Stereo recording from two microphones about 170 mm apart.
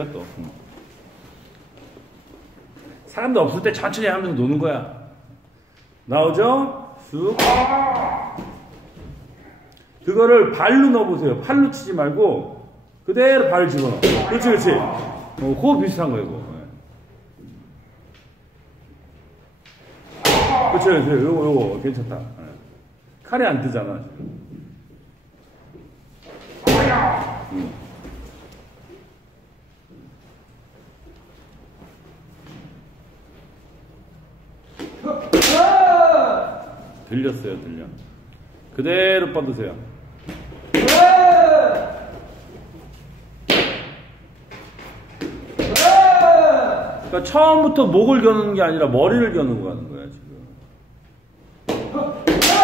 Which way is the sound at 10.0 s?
20° right (ahead or behind).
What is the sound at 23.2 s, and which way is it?
Speech, 15° right (ahead or behind).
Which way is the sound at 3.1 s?
15° right (ahead or behind).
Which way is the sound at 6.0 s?
20° right (ahead or behind).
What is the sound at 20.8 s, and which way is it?
Speech, 15° right (ahead or behind).